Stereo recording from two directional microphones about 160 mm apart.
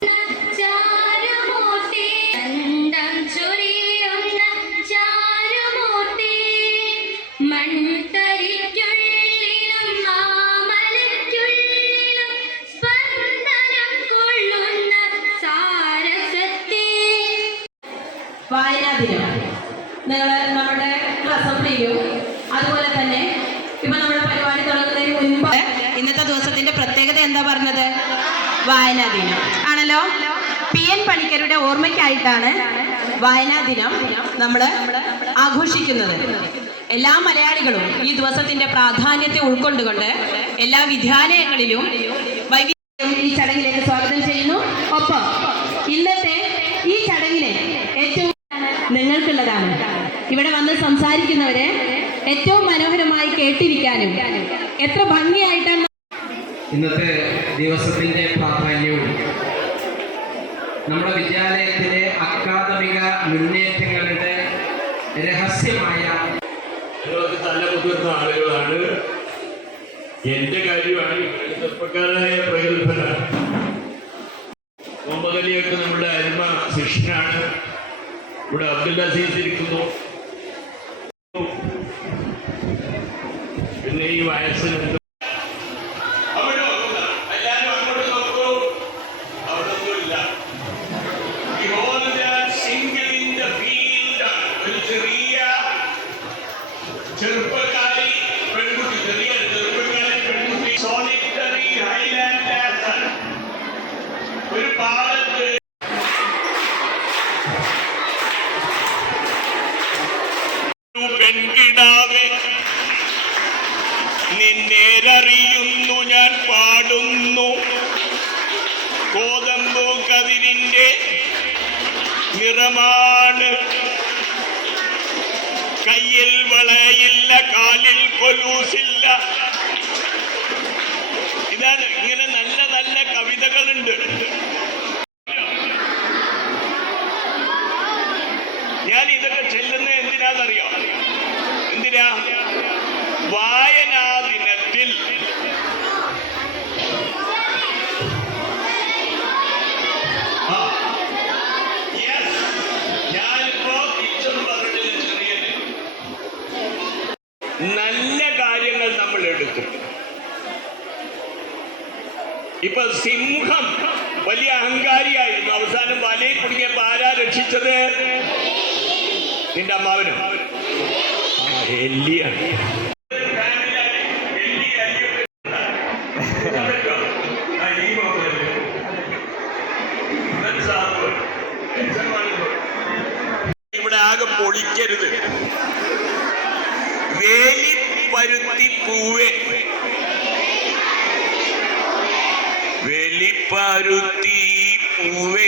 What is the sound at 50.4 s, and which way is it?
A woman's voice, 55° left (ahead or behind).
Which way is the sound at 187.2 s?
20° right (ahead or behind).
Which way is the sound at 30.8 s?
10° left (ahead or behind).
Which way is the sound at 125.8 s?
50° left (ahead or behind).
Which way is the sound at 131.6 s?
50° left (ahead or behind).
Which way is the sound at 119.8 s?
45° left (ahead or behind).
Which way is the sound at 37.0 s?
25° left (ahead or behind).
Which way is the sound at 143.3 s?
45° left (ahead or behind).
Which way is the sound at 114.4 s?
45° left (ahead or behind).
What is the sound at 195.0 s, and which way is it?
Radio, 20° right (ahead or behind).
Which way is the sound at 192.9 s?
20° right (ahead or behind).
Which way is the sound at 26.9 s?
20° right (ahead or behind).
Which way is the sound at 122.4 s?
45° left (ahead or behind).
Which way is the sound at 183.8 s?
40° right (ahead or behind).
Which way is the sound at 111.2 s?
45° left (ahead or behind).